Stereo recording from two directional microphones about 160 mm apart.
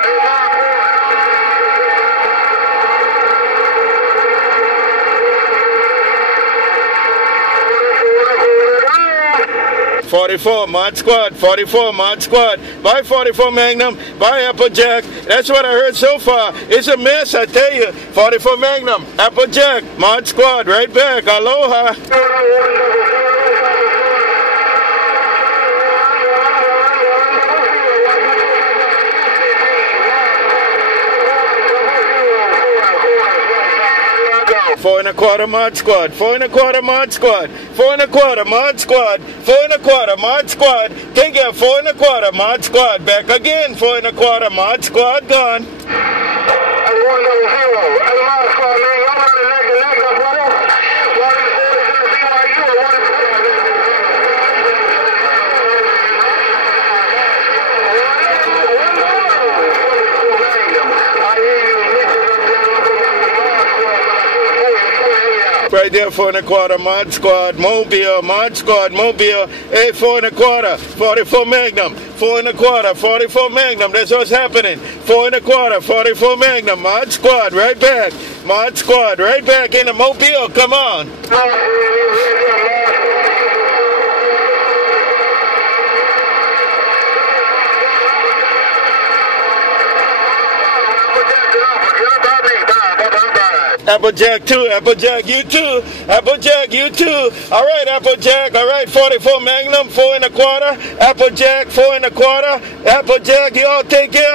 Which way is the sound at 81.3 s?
55° right (ahead or behind).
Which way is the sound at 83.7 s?
55° right (ahead or behind).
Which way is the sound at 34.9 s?
30° right (ahead or behind).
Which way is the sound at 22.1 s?
50° right (ahead or behind).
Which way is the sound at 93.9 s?
25° right (ahead or behind).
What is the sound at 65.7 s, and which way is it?
Speech, 30° right (ahead or behind).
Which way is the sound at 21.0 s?
30° right (ahead or behind).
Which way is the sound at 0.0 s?
55° right (ahead or behind).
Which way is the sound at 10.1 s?
35° right (ahead or behind).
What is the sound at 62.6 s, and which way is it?
Radio, 55° right (ahead or behind).